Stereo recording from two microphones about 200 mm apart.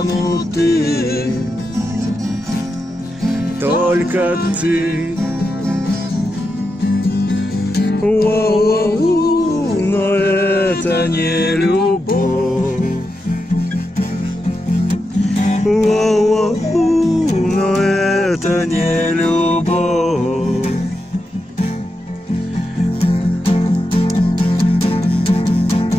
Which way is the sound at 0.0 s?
50° left (ahead or behind).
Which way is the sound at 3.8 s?
10° right (ahead or behind).